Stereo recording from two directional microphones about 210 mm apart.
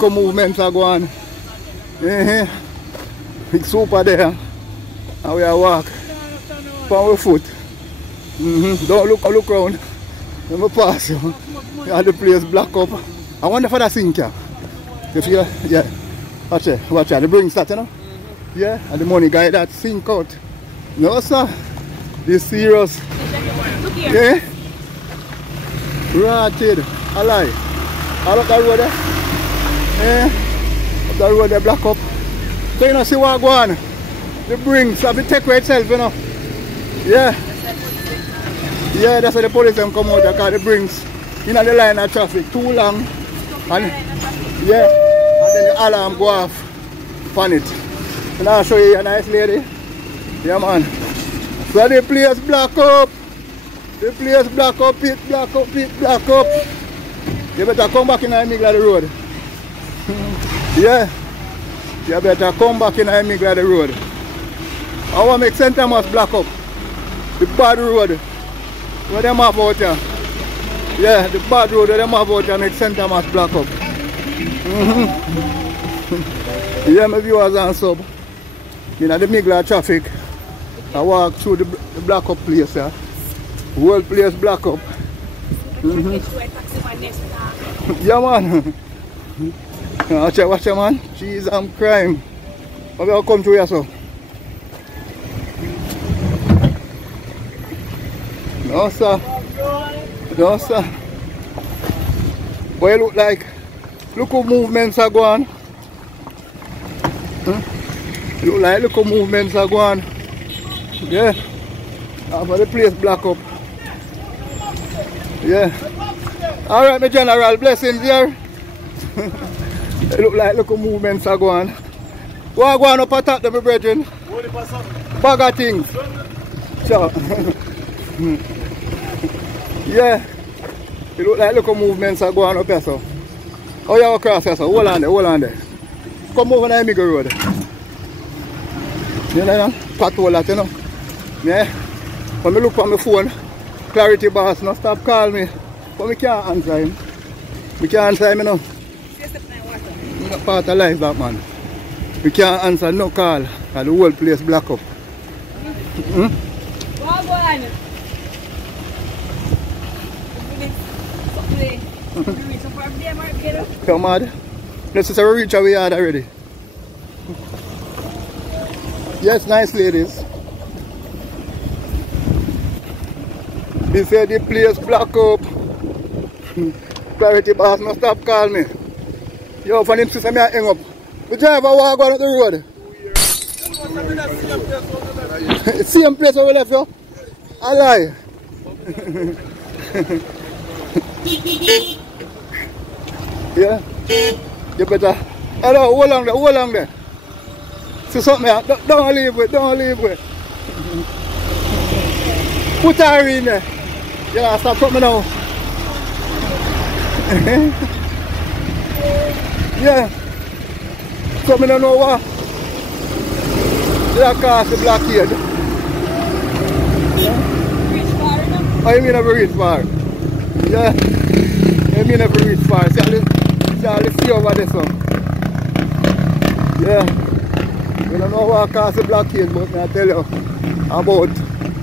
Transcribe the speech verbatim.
disco movements are going. Uh-huh. Big super there. And we are walk. On our foot. Mm-hmm. Don't look look around. Let me pass you. Yeah, the place black up. I wonder for that sink here. You feel? Yeah. Watch it. Watch it. The bring start, you know? Mm-hmm. Yeah. And the money guy that sink out. No, sir. This serious. Look here. Yeah. Rotted. I lie. I look that road there. Yeah. Up that road there black up. So you know, see what go on. The brings have to take away itself, you know. Yeah. Yeah, that's why the police them come out because the brings in the line of traffic too long. And yeah, and then the alarm go off on it. And I'll show you a nice lady. Yeah man. So the place black up. The place black up, it black up, it black up. You better come back in the middle of the road. Yeah. You better come back in the middle of the road. I want to make Saint Thomas black up. The bad road. Where them have out here. Yeah, the bad road where them have out here make Saint Thomas black up. Mm-hmm. Yeah, my viewers and sub. You know the middle of traffic. I walk through the, the black up place here. Yeah. Whole place black up. Mm-hmm. Yeah man. Watch it, watch it man. Cheese and crime. How will come through here so? No sir. No sir. What you look like? Look how movements are going. Huh? Look like look how movements are going. Yeah. After the place black up. Yeah. Alright my general, blessings here. It look like look how movements are going. What are going up at top, my brethren? Bag of things. Sure. Yeah. It look like look how movements are going up here so. Oh you across here so. Hold on there, hold on there. Come over the Migo Road. You know, patrol that you know. Yeah. When I look on my phone, Clarity boss no stop call me. But we can't answer him. We can't answer him you know. We're not part of life that man. We can't answer no call. And the whole place black up. Mm-hmm. What go on? You're mad? Necessary reach away yard already. Yes, nice ladies. They say the place black up. Clarity boss must stop call me. Yo, for him to say me I hang up. The driver walk on the road. Same place where we left you? I lie. Yeah. You better. Hello, hold on there, hold on there. See something here. Don't, don't leave it, don't leave it. Put her in there. Yeah, stop coming now. Yeah. So I don't know what. That cause the blockade. Reach far enough? I mean never reach far. Yeah. I mean never reach far. See all the, see all the sea over there so. Yeah. I don't know what cause the blockade, but I tell you about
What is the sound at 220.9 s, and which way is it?
Motorcycle, 50° right (ahead or behind).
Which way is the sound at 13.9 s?
15° left (ahead or behind).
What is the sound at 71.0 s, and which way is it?
Speech, 10° left (ahead or behind).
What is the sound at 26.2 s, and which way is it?
Speech, 20° left (ahead or behind).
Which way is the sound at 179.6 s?
10° right (ahead or behind).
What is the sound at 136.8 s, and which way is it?
Speech, 5° left (ahead or behind).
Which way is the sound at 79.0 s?
15° left (ahead or behind).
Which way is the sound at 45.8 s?
15° left (ahead or behind).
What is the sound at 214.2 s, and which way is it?
Speech, 10° left (ahead or behind).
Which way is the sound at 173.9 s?
Centre (ahead or behind).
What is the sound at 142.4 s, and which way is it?
Speech, 10° left (ahead or behind).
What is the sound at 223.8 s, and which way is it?
Speech, 5° left (ahead or behind).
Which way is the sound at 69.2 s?
5° left (ahead or behind).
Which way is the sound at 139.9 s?
Centre (ahead or behind).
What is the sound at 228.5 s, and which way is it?
Speech, 10° left (ahead or behind).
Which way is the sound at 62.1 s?
10° left (ahead or behind).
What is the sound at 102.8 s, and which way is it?
Speech, 5° left (ahead or behind).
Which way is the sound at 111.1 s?
10° left (ahead or behind).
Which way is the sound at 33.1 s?
10° left (ahead or behind).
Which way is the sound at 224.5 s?
10° left (ahead or behind).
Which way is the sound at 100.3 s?
Centre (ahead or behind).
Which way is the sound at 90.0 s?
5° left (ahead or behind).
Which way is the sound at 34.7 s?
5° left (ahead or behind).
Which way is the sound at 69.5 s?
10° left (ahead or behind).